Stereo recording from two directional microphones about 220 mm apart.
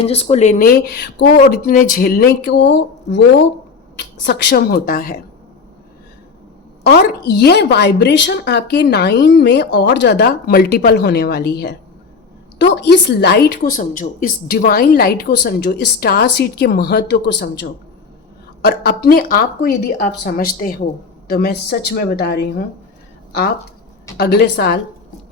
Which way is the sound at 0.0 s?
25° left (ahead or behind).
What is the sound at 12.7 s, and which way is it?
A woman's voice, 50° left (ahead or behind).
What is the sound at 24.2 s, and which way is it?
A woman's voice, 45° left (ahead or behind).